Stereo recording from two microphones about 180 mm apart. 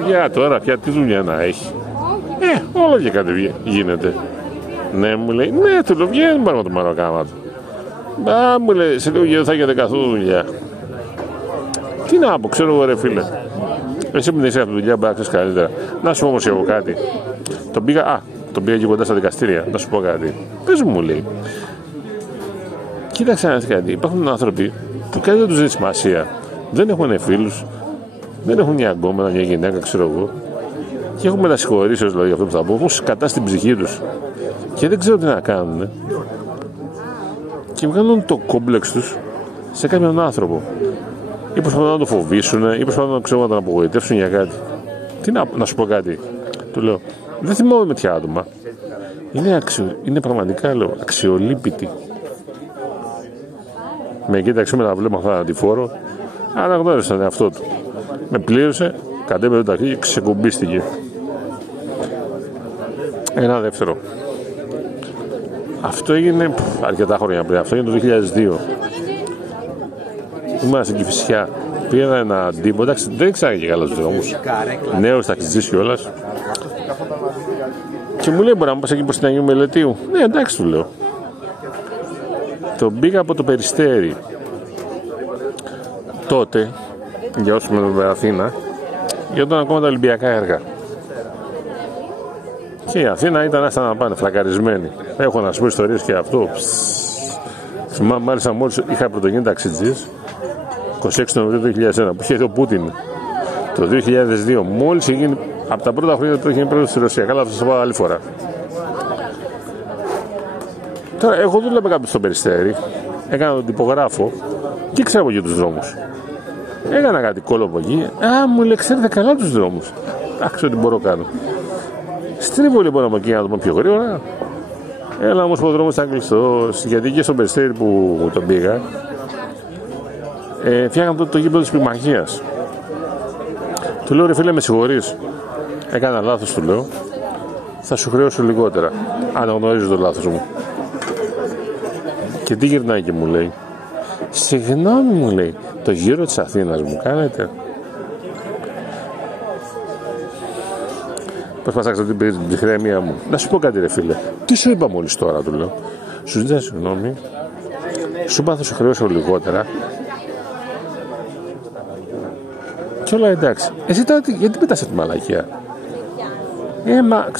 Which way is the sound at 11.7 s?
5° left (ahead or behind).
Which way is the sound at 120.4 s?
15° left (ahead or behind).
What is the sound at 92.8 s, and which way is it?
Speech, 10° left (ahead or behind).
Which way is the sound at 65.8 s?
5° left (ahead or behind).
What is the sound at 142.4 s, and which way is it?
Speech, 20° left (ahead or behind).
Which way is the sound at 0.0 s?
5° right (ahead or behind).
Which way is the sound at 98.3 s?
15° left (ahead or behind).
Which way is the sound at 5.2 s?
Centre (ahead or behind).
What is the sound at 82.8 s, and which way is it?
Speech, 5° left (ahead or behind).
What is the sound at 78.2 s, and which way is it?
Speech, centre (ahead or behind).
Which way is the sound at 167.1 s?
15° left (ahead or behind).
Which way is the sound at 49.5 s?
10° left (ahead or behind).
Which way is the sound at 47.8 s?
10° left (ahead or behind).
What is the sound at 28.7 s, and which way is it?
Speech, 5° left (ahead or behind).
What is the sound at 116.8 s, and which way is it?
A man's voice, 10° left (ahead or behind).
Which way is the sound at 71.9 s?
5° left (ahead or behind).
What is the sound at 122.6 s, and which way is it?
Speech, 15° left (ahead or behind).